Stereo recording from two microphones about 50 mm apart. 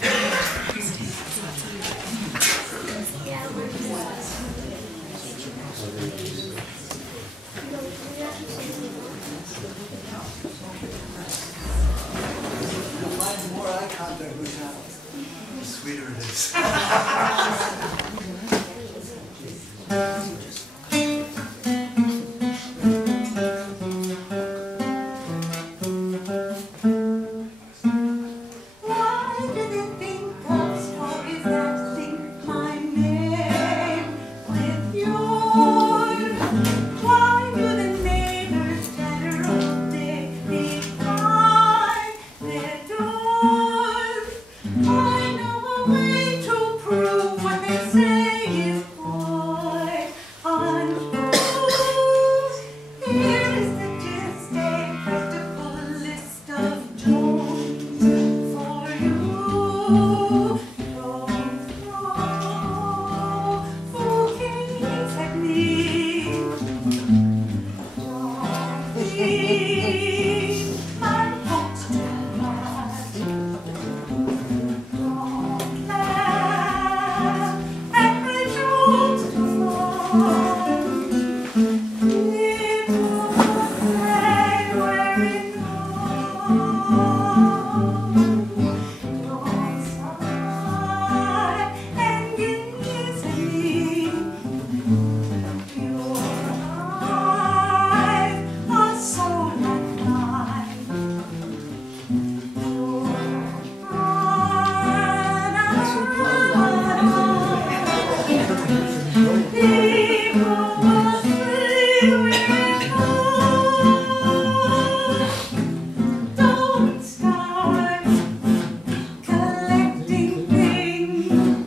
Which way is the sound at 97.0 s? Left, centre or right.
Centre.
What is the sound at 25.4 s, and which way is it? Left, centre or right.
Music, centre.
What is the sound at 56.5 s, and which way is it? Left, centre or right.
Music, centre.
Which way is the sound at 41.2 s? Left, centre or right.
Centre.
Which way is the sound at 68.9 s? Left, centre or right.
Centre.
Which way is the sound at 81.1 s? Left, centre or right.
Centre.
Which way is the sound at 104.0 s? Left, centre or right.
Centre.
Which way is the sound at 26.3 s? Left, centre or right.
Centre.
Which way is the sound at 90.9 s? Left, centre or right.
Centre.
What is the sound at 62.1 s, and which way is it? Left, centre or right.
Music, centre.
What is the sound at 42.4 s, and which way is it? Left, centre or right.
Singing, centre.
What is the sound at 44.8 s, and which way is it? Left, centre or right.
Music, centre.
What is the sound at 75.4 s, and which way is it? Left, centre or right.
Music, centre.